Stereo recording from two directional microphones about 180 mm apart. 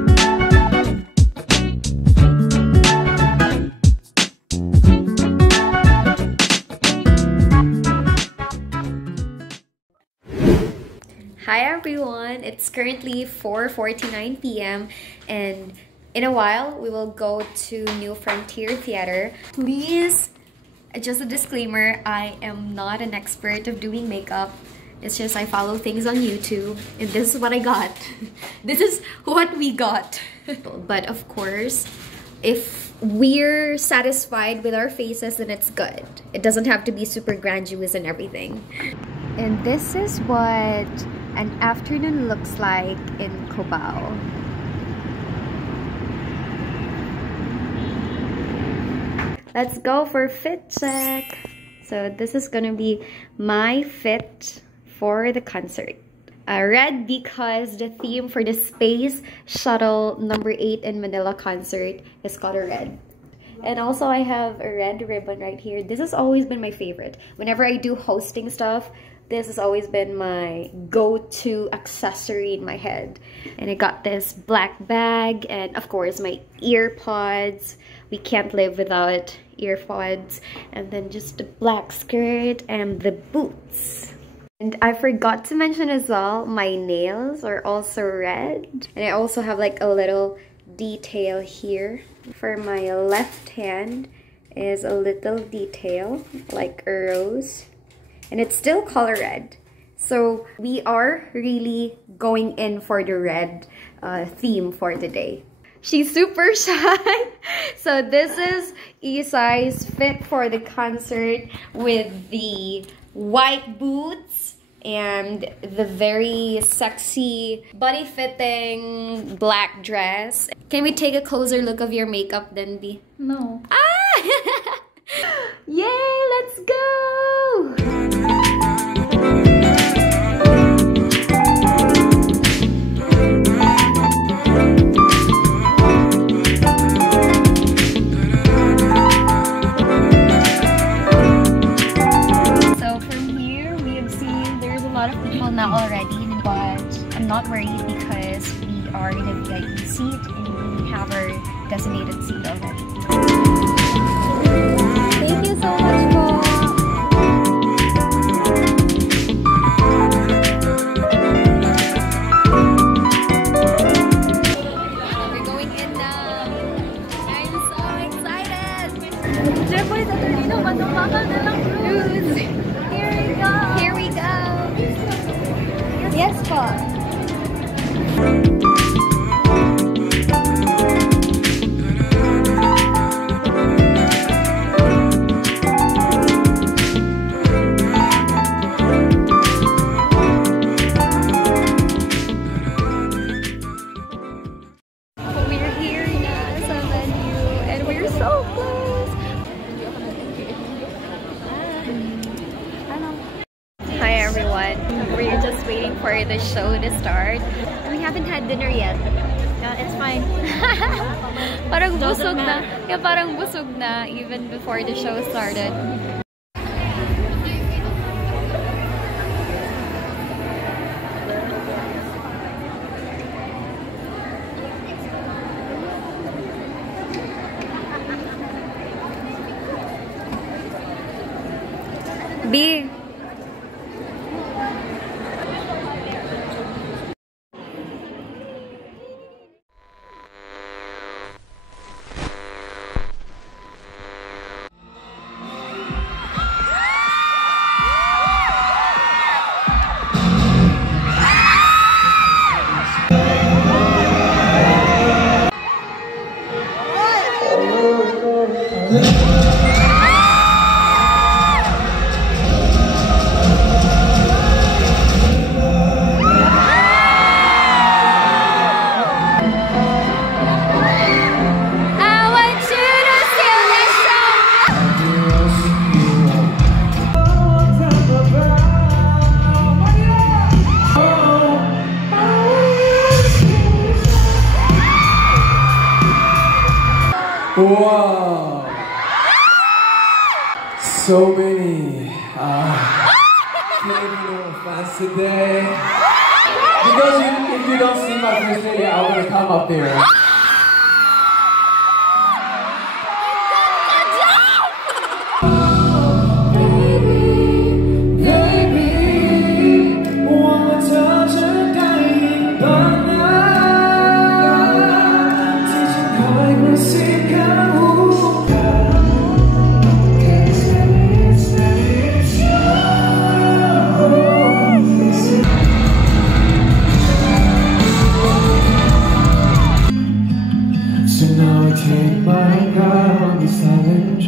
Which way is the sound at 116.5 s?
45° right (ahead or behind).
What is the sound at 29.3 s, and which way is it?
A woman's voice, 10° left (ahead or behind).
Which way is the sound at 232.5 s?
35° right (ahead or behind).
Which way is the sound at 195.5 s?
Centre (ahead or behind).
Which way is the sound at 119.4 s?
10° left (ahead or behind).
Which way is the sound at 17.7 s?
10° right (ahead or behind).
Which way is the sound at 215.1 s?
Centre (ahead or behind).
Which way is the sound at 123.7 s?
30° right (ahead or behind).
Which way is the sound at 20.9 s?
5° left (ahead or behind).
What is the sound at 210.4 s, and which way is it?
Music, centre (ahead or behind).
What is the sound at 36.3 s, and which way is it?
A woman's voice, centre (ahead or behind).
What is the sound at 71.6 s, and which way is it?
A woman's voice, 30° left (ahead or behind).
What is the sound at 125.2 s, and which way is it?
Child singing, 25° left (ahead or behind).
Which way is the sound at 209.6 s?
25° left (ahead or behind).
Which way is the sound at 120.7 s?
10° right (ahead or behind).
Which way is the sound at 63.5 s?
20° left (ahead or behind).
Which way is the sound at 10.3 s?
Centre (ahead or behind).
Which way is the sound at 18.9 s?
5° right (ahead or behind).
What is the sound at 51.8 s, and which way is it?
A woman's voice, 15° left (ahead or behind).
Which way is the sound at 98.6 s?
Centre (ahead or behind).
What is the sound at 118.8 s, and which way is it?
Speech, 15° right (ahead or behind).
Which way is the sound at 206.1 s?
Centre (ahead or behind).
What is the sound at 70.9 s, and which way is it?
A woman's voice, 40° left (ahead or behind).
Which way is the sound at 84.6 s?
10° left (ahead or behind).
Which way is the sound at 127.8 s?
Centre (ahead or behind).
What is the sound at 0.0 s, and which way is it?
Music, centre (ahead or behind).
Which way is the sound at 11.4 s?
Centre (ahead or behind).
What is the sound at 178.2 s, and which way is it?
Music, centre (ahead or behind).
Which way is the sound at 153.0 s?
Centre (ahead or behind).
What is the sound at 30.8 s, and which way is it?
A woman's voice, 5° left (ahead or behind).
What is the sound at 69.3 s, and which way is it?
A woman's voice, 15° left (ahead or behind).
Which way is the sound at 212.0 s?
30° left (ahead or behind).